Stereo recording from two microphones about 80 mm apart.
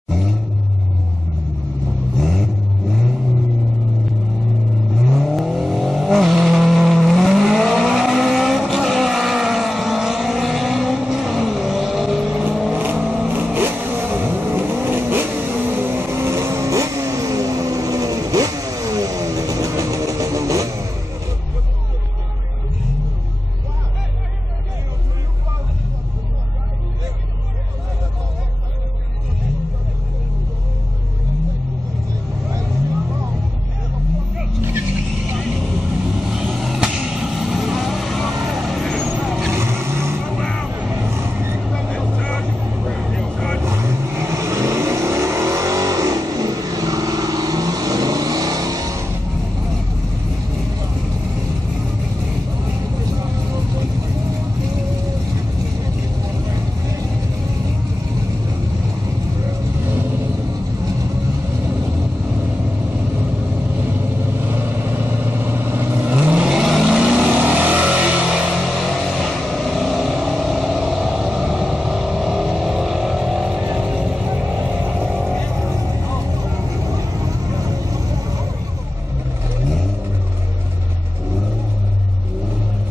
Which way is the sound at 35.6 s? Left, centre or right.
Centre.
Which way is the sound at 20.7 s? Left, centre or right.
Right.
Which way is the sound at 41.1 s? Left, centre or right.
Right.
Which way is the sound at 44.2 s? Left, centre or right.
Right.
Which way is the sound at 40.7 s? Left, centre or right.
Centre.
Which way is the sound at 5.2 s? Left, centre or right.
Centre.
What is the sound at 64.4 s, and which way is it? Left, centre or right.
Vehicle, right.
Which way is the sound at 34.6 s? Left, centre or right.
Right.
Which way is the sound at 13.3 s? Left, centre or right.
Right.